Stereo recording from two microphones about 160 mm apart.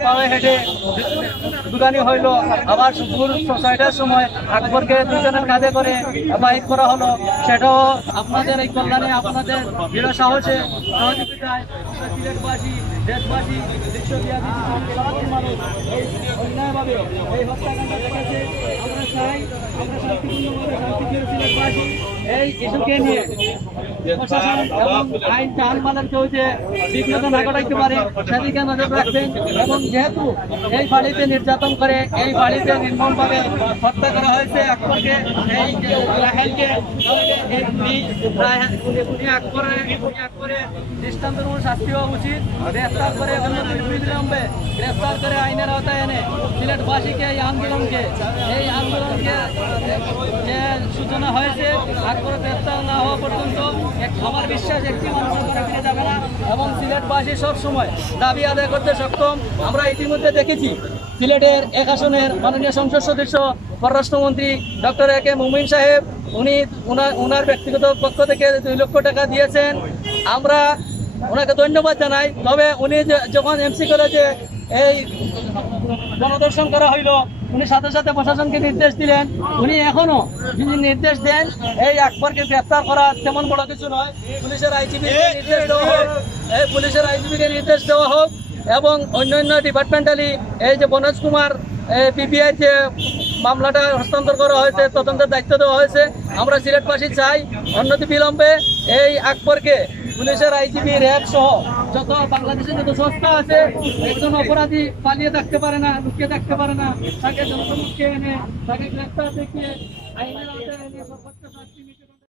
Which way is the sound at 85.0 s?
45° left (ahead or behind).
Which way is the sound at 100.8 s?
25° right (ahead or behind).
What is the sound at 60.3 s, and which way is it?
A man's voice, 25° right (ahead or behind).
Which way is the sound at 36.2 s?
50° left (ahead or behind).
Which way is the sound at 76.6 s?
55° left (ahead or behind).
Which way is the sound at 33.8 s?
80° left.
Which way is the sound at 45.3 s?
25° left (ahead or behind).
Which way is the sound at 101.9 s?
70° right (ahead or behind).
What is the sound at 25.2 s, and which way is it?
A woman's voice, 35° right (ahead or behind).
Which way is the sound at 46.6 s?
25° left (ahead or behind).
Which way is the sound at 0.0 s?
15° left (ahead or behind).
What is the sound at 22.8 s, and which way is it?
Speech, 55° right (ahead or behind).